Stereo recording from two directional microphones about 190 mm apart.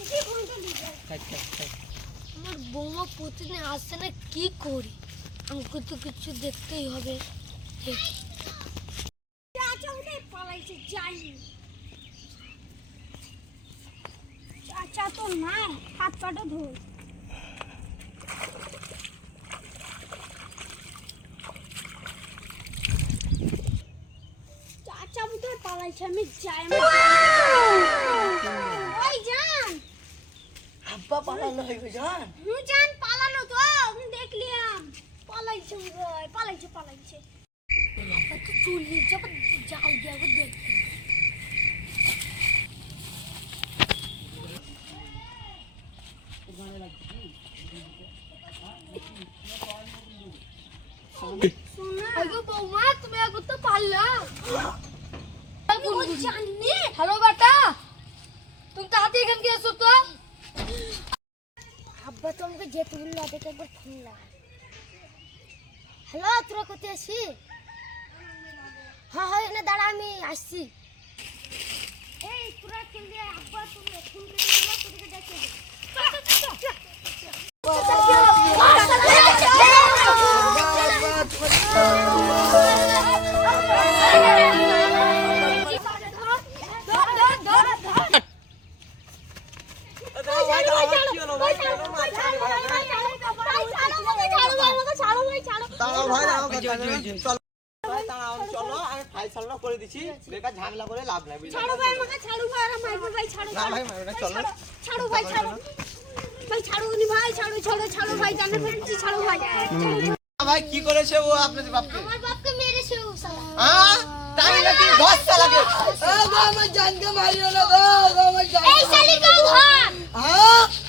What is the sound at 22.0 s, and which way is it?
Water, 15° right (ahead or behind).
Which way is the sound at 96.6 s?
Centre (ahead or behind).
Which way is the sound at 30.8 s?
5° right (ahead or behind).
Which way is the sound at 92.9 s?
15° right (ahead or behind).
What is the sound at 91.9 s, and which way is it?
Chatter, 15° right (ahead or behind).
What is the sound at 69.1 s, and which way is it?
Speech, 15° right (ahead or behind).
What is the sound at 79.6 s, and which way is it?
Children playing, 5° left (ahead or behind).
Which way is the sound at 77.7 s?
35° left (ahead or behind).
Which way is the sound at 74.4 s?
Centre (ahead or behind).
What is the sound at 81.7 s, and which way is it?
Music, 5° right (ahead or behind).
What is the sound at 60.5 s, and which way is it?
Door, centre (ahead or behind).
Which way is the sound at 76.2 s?
10° left (ahead or behind).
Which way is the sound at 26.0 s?
5° right (ahead or behind).